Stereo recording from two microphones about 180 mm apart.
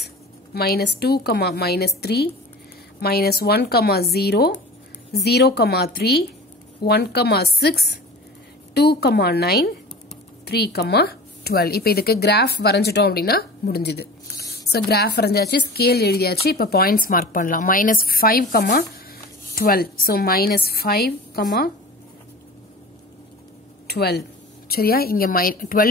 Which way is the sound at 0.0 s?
60° left (ahead or behind).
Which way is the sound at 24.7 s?
60° left (ahead or behind).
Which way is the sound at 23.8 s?
65° left (ahead or behind).